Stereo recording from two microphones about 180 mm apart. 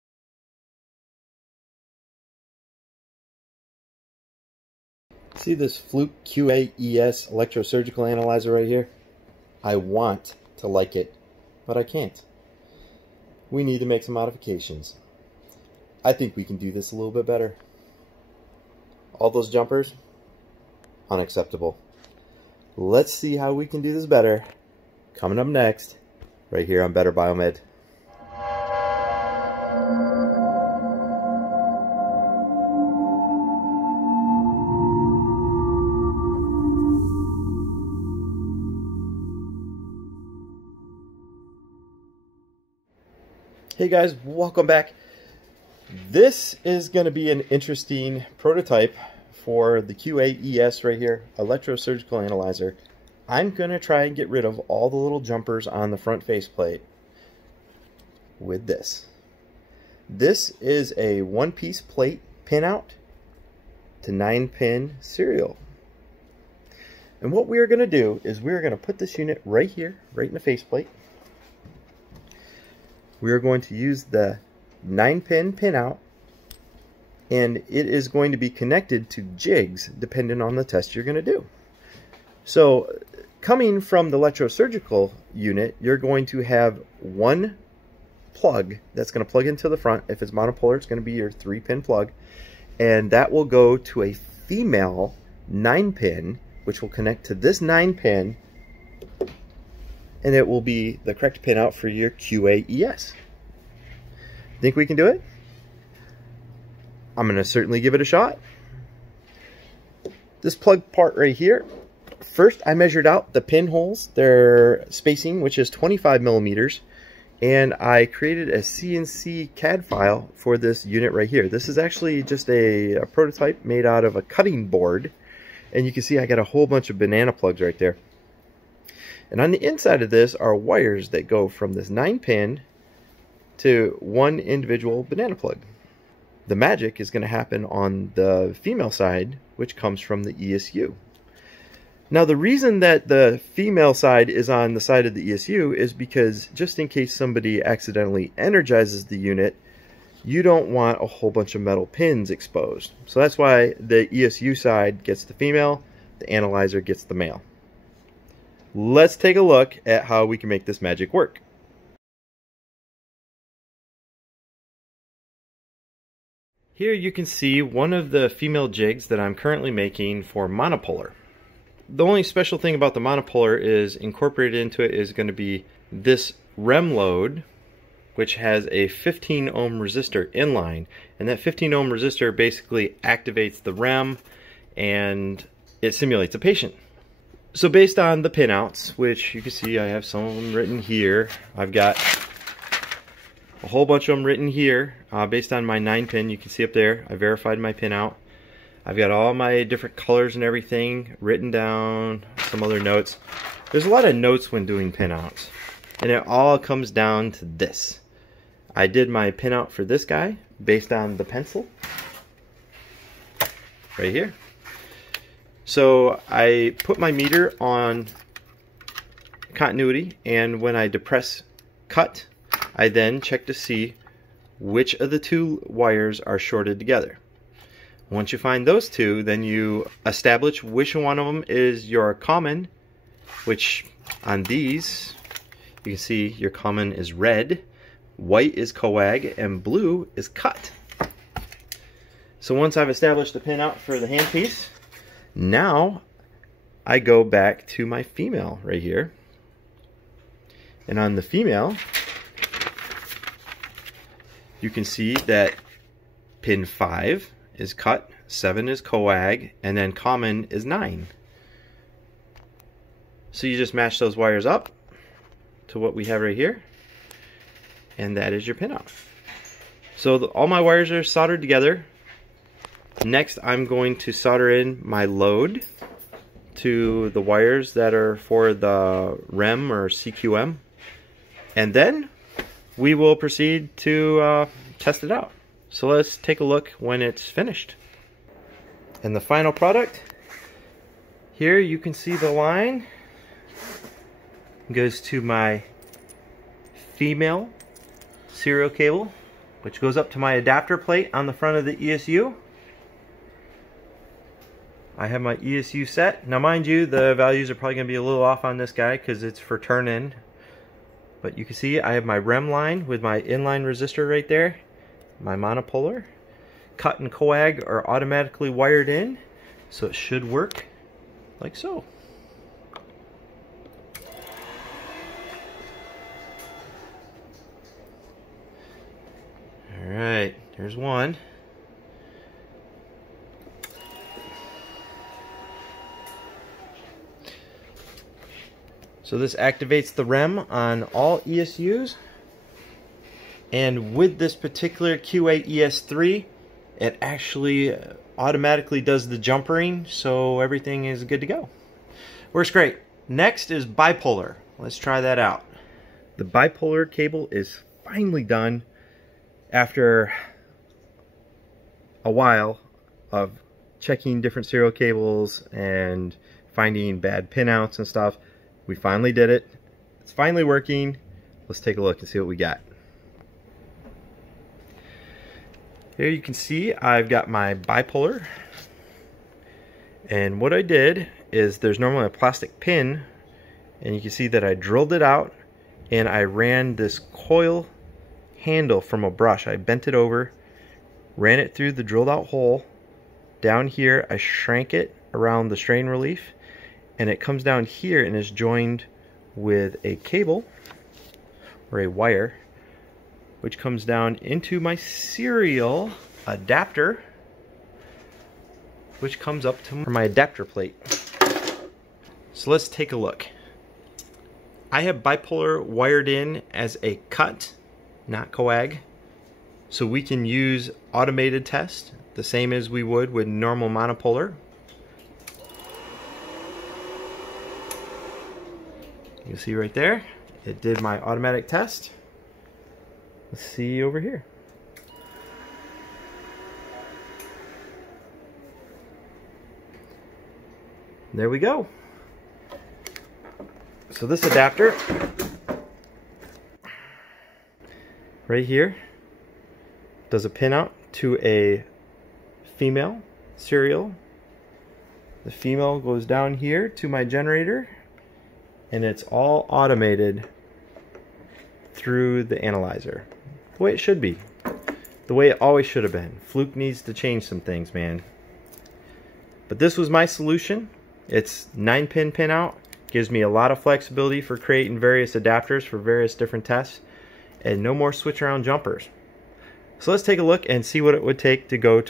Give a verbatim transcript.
See this Fluke Q A E S electrosurgical analyzer right here? I want to like it, but I can't. We need to make some modifications. I think we can do this a little bit better. All those jumpers, unacceptable. Let's see how we can do this better. Coming up next, right here on Better Biomed. Hey guys, welcome back. This is going to be an interesting prototype for the Q A E S right here, electrosurgical analyzer. I'm going to try and get rid of all the little jumpers on the front faceplate with this. This is a one-piece plate pinout to nine pin serial. And what we're going to do is we're going to put this unit right here, right in the faceplate. We are going to use the nine pin pinout, and it is going to be connected to jigs depending on the test you're going to do. So coming from the electrosurgical unit, you're going to have one plug that's going to plug into the front. If it's monopolar, it's going to be your three pin plug, and that will go to a female nine pin, which will connect to this nine pin, and it will be the correct pin out for your Q A E S. Think we can do it? I'm going to certainly give it a shot. This plug part right here, first I measured out the pinholes, their spacing, which is twenty-five millimeters, and I created a C N C C A D file for this unit right here. This is actually just a, a prototype made out of a cutting board, and you can see I got a whole bunch of banana plugs right there. And on the inside of this are wires that go from this nine pin to one individual banana plug. The magic is going to happen on the female side, which comes from the E S U. Now the reason that the female side is on the side of the E S U is because just in case somebody accidentally energizes the unit, you don't want a whole bunch of metal pins exposed. So that's why the E S U side gets the female, the analyzer gets the male. Let's take a look at how we can make this magic work. Here you can see one of the female jigs that I'm currently making for monopolar. The only special thing about the monopolar is incorporated into it is going to be this rem load, which has a fifteen ohm resistor inline, and that fifteen ohm resistor basically activates the rem and it simulates a patient. So based on the pinouts, which you can see I have some of them written here, I've got a whole bunch of them written here. Uh, based on my nine pin, you can see up there, I verified my pinout. I've got all my different colors and everything written down, some other notes. There's a lot of notes when doing pinouts, and it all comes down to this. I did my pinout for this guy based on the pencil right here. So I put my meter on continuity, and when I depress cut, I then check to see which of the two wires are shorted together. Once you find those two, then you establish which one of them is your common, which on these, you can see your common is red, white is coag, and blue is cut. So once I've established the pinout for the handpiece, now I go back to my female right here, And on the female, you can see that pin five is cut, seven is coag, and then common is nine. So you just match those wires up to what we have right here, and that is your pin-off. So the, all my wires are soldered together. Next, I'm going to solder in my load to the wires that are for the R E M or C Q M, and then we will proceed to uh, test it out. So let's take a look when it's finished. And the final product, here you can see the line goes to my female serial cable, which goes up to my adapter plate on the front of the E S U. I have my E S U set. Now mind you, the values are probably going to be a little off on this guy because it's for turn-in. But you can see I have my R E M line with my inline resistor right there, my monopolar. Cut and coag are automatically wired in, so it should work like so. Alright, there's one. So this activates the R E M on all E S Us, and with this particular Q A E S three, it actually automatically does the jumpering, so everything is good to go. Works great. Next is bipolar. Let's try that out. The bipolar cable is finally done after a while of checking different serial cables and finding bad pinouts and stuff. We finally did it. It's finally working. Let's take a look and see what we got. Here you can see I've got my bipolar, and what I did is there's normally a plastic pin, and you can see that I drilled it out and I ran this coil handle from a brush. I bent it over, ran it through the drilled out hole. Down here I shrank it around the strain relief, and it comes down here and is joined with a cable or a wire, which comes down into my serial adapter, which comes up to my adapter plate. So let's take a look. I have bipolar wired in as a cut, not coag, so we can use automated test the same as we would with normal monopolar. You see right there, it did my automatic test. Let's see over here. There we go. So this adapter right here does a pinout to a female serial. The female goes down here to my generator, and it's all automated through the analyzer. The way it should be. The way it always should have been. Fluke needs to change some things, man. But this was my solution. It's nine pin pinout. Gives me a lot of flexibility for creating various adapters for various different tests. And no more switch around jumpers. So let's take a look and see what it would take to go to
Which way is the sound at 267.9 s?
10° right (ahead or behind).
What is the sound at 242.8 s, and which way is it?
Speech, 15° left (ahead or behind).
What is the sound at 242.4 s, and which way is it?
Speech, centre (ahead or behind).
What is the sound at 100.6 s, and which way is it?
Speech, 40° right (ahead or behind).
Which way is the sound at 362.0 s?
5° right (ahead or behind).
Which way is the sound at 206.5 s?
Centre (ahead or behind).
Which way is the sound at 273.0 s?
10° right (ahead or behind).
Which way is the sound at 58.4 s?
25° right (ahead or behind).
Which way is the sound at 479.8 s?
15° left (ahead or behind).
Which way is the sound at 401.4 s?
15° right (ahead or behind).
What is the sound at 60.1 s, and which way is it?
Speech, 25° right (ahead or behind).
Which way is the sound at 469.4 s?
5° left (ahead or behind).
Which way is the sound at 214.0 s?
Centre (ahead or behind).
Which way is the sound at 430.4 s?
15° left (ahead or behind).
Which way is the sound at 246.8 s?
15° left (ahead or behind).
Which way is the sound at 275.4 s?
10° right (ahead or behind).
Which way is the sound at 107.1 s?
15° right (ahead or behind).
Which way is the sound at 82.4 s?
20° right (ahead or behind).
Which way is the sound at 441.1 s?
15° left (ahead or behind).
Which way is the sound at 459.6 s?
20° left (ahead or behind).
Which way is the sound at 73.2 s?
20° right (ahead or behind).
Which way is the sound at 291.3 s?
5° left (ahead or behind).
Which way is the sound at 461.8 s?
10° left (ahead or behind).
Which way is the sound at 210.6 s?
5° left (ahead or behind).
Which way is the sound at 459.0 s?
40° left (ahead or behind).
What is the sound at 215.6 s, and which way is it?
Speech, centre (ahead or behind).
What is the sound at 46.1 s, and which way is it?
Speech, 30° right (ahead or behind).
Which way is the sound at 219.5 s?
5° left (ahead or behind).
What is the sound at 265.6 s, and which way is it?
Speech, 10° right (ahead or behind).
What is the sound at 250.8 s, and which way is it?
Speech, 20° left (ahead or behind).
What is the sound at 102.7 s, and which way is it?
Speech, 20° right (ahead or behind).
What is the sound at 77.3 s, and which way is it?
Speech, 20° right (ahead or behind).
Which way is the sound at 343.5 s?
Centre (ahead or behind).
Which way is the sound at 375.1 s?
5° right (ahead or behind).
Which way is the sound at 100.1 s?
15° right (ahead or behind).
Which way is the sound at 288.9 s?
Centre (ahead or behind).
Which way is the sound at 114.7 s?
25° right (ahead or behind).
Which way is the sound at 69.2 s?
15° right (ahead or behind).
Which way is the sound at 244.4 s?
10° left (ahead or behind).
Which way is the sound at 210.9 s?
20° left (ahead or behind).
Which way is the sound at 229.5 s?
Centre (ahead or behind).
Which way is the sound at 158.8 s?
10° right (ahead or behind).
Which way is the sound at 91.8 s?
20° right (ahead or behind).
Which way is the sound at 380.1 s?
5° right (ahead or behind).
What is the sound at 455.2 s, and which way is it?
Speech, 15° left (ahead or behind).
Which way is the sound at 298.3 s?
Centre (ahead or behind).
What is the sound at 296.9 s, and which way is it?
Speech, 5° right (ahead or behind).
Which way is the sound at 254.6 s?
Centre (ahead or behind).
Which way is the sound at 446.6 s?
5° left (ahead or behind).